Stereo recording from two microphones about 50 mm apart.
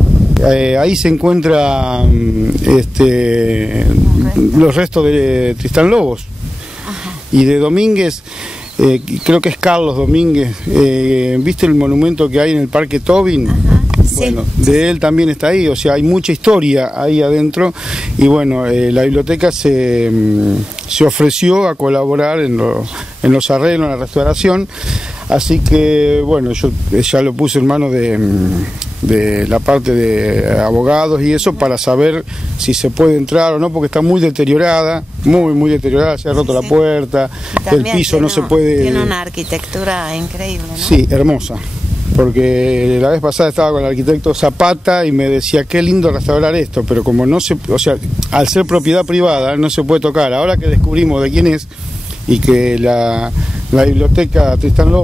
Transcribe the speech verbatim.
Eh, ahí se encuentran este, los restos de Tristán Lobos. Ajá. Y de Domínguez, eh, creo que es Carlos Domínguez. Eh, ¿Viste el monumento que hay en el Parque Tobin? Ajá. Bueno, sí. De él también está ahí, o sea, hay mucha historia ahí adentro y bueno, eh, la biblioteca se, se ofreció a colaborar en, lo, en los arreglos, en la restauración, así que bueno, yo ya lo puse en manos de, de la parte de abogados y eso para saber si se puede entrar o no, porque está muy deteriorada, muy, muy deteriorada, se ha roto sí, la puerta, el piso tiene, no se puede... Tiene una arquitectura increíble, ¿no? Sí, hermosa. Porque la vez pasada estaba con el arquitecto Zapata y me decía qué lindo restaurar esto, pero como no se, o sea, al ser propiedad privada no se puede tocar. Ahora que descubrimos de quién es y que la, la biblioteca Tristán Lobos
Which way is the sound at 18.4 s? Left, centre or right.
Right.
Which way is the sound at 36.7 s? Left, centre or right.
Right.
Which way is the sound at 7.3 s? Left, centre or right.
Centre.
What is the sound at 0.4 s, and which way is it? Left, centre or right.
Speech, centre.